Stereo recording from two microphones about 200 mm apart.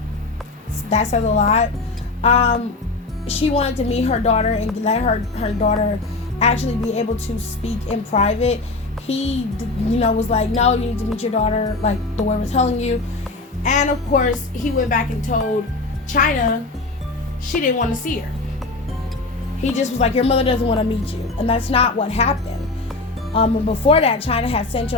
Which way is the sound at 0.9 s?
35° left (ahead or behind).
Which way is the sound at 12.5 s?
35° left (ahead or behind).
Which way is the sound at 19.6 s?
35° left (ahead or behind).